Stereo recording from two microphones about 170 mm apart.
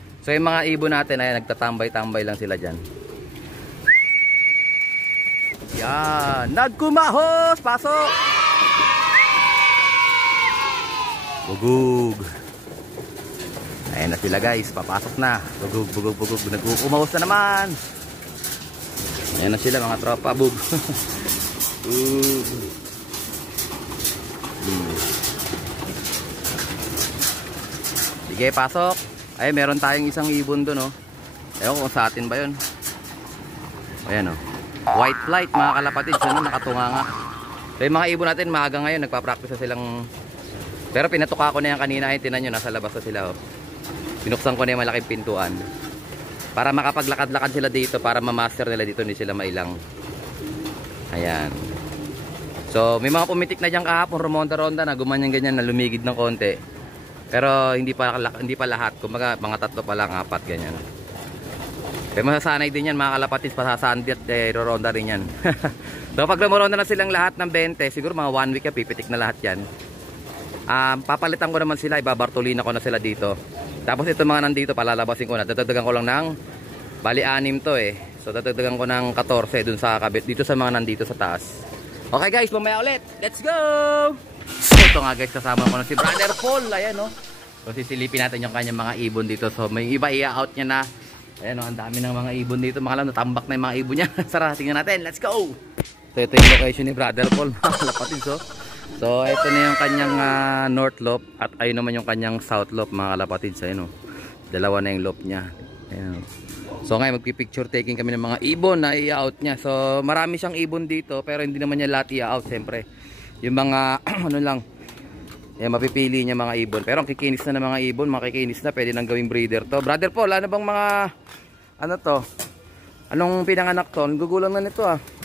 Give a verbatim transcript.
So yung mga ibon natin ay nagtatambay-tambay lang sila dyan. Yan, nagkumahos, pasok. Bugug. Ayan na sila guys, papasok na. Bugug, bugug, bugug, nagkumahos na naman. Ayan na sila mga tropa, bug. Bug. Hmm. Sige, pasok. Ay, meron tayong isang ibon doon, oh. Ewan ko kung sa atin ba yun. Ayan, oh. White flight, mga kalapatid. Ano, nakatunga nga. So, yung mga ibon natin, maaga ngayon, nagpa-practice na silang... Pero pinatuka ko na yan kanina. Ay, tinan nyo, nasa labas na sila, oh. Pinuksan ko na yung malaking pintuan. Para makapaglakad-lakad sila dito, para ma-master nila dito, hindi sila mailang. Ayan. So, may mga pumitik na dyan kahapon, rumonda-ronda na, gumanyan-ganyan na lumigid ng konti. Pero hindi pa hindi pa lahat, kumbaga mga tatlo pa lang, apat ganyan. Pero masasanay din yan mga kalapatis, pasasandi at eh, roronda rin yan. So pag rumoronda na silang lahat ng twenty, siguro mga one week ya, pipitik na lahat yan. Um, papalitan ko naman sila, ibabartolina ko na sila dito. Tapos ito mga nandito, palalabasin ko na. Dadagdagan ko lang ng, bali anim to eh. So dadagdagan ko ng fourteen dun sa kabit, dito sa mga nandito sa taas. Okay guys, mamaya ulit, let's go! So ito nga guys, kasama ko na si Brother Paul. Ayan o, oh. So sisilipin natin yung kanyang mga ibon dito. So may iba i-out niya na. Ayan o, oh, ang dami ng mga ibon dito. Mga lang, natambak na yung mga ibon niya. Sara, tingnan natin, let's go! So ito yung location ni Brother Paul, mga kalapatids oh. So ito na yung kanyang uh, north loop. At ayun naman yung kanyang south loop, mga kalapatids. Ayan o, oh. Dalawa na yung loop niya. Ayan o. So ngayon magpipicture taking kami ng mga ibon na i-out niya. So marami siyang ibon dito, pero hindi naman niya lahat i-out siyempre. Yung mga ano lang, yan, mapipili niya mga ibon. Pero ang kikinis na ng mga ibon, makikinis na, pwede nang gawing breeder to. Brother Paul, ano bang mga ano to? Anong pinanganak to? Gugulang na nito ah.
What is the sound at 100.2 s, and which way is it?
Speech, 15° left (ahead or behind).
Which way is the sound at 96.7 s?
10° left (ahead or behind).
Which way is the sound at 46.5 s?
5° left (ahead or behind).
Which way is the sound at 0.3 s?
5° left (ahead or behind).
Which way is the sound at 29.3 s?
5° left (ahead or behind).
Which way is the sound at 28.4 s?
10° left (ahead or behind).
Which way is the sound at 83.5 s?
10° left (ahead or behind).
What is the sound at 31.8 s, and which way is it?
Speech, 5° left (ahead or behind).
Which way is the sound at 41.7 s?
5° left (ahead or behind).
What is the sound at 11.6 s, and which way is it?
Speech, 15° left (ahead or behind).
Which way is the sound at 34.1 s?
Centre (ahead or behind).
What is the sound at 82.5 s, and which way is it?
Speech, 35° left (ahead or behind).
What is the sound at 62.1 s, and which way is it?
Speech, centre (ahead or behind).